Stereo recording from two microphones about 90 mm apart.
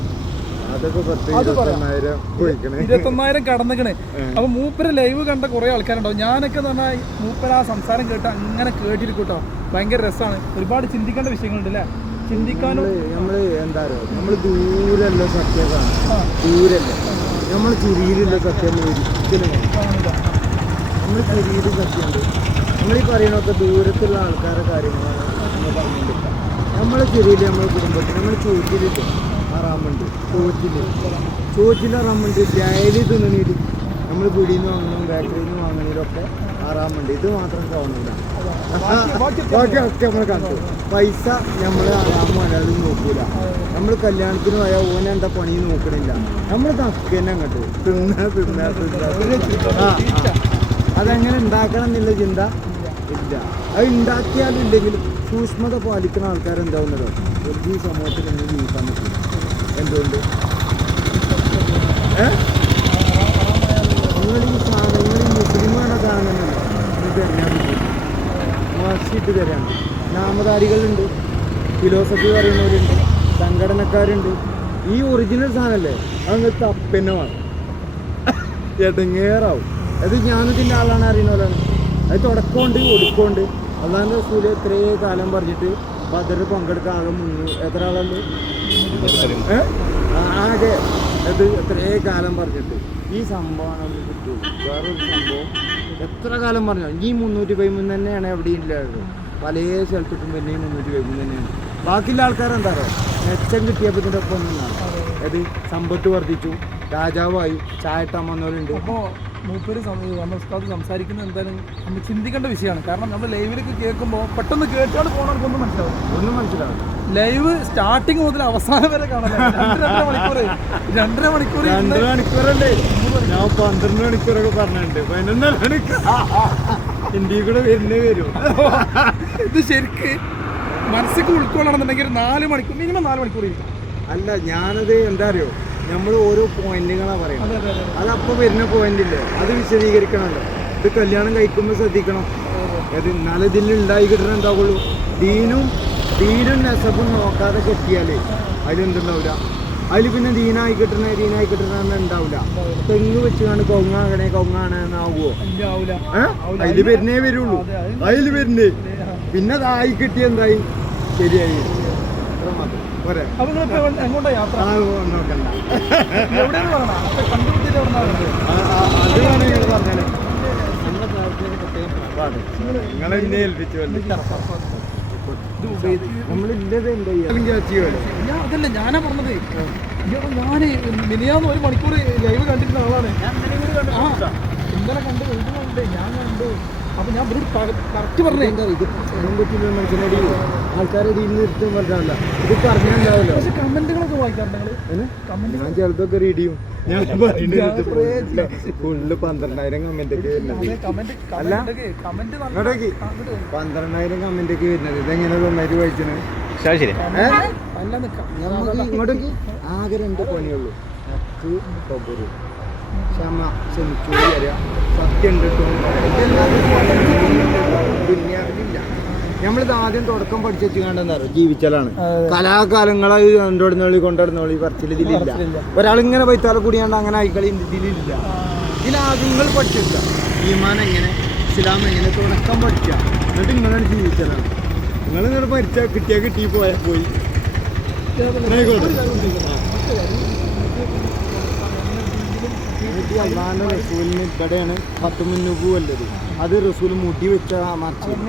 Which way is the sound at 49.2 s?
45° right (ahead or behind).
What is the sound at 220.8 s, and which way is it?
Speech, 70° left (ahead or behind).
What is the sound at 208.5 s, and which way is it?
Speech, 50° left (ahead or behind).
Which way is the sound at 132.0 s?
35° left (ahead or behind).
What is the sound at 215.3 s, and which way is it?
Speech, 5° left (ahead or behind).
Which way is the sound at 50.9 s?
35° left (ahead or behind).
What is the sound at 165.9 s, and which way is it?
Speech, 30° left (ahead or behind).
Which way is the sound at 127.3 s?
15° left (ahead or behind).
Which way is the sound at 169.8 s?
25° right (ahead or behind).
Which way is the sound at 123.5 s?
40° right (ahead or behind).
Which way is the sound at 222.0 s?
50° left (ahead or behind).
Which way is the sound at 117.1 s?
30° left (ahead or behind).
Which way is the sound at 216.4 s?
15° right (ahead or behind).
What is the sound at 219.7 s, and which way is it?
Speech, 25° left (ahead or behind).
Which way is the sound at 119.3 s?
20° left (ahead or behind).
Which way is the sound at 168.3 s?
25° right (ahead or behind).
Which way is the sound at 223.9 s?
85° left.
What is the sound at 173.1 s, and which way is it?
Speech, 30° left (ahead or behind).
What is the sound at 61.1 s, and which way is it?
Vehicle, 55° right (ahead or behind).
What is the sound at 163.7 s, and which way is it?
Speech, 35° left (ahead or behind).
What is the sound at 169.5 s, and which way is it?
Speech, 35° right (ahead or behind).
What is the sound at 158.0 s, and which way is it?
Speech, 30° left (ahead or behind).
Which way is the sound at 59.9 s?
50° right (ahead or behind).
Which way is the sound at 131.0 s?
25° right (ahead or behind).